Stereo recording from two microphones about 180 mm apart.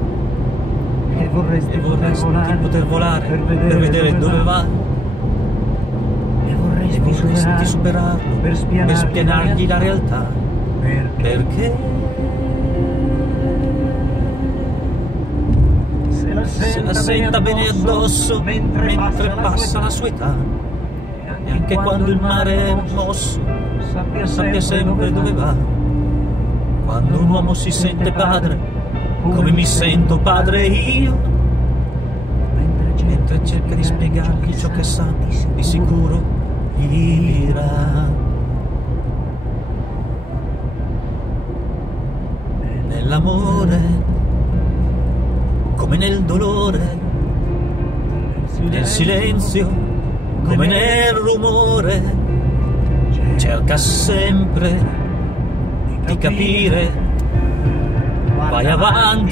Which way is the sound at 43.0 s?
20° right (ahead or behind).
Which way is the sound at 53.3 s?
20° right (ahead or behind).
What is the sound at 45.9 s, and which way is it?
Music, 20° right (ahead or behind).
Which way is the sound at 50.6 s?
20° right (ahead or behind).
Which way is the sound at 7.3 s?
20° right (ahead or behind).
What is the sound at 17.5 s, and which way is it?
Speech, 20° right (ahead or behind).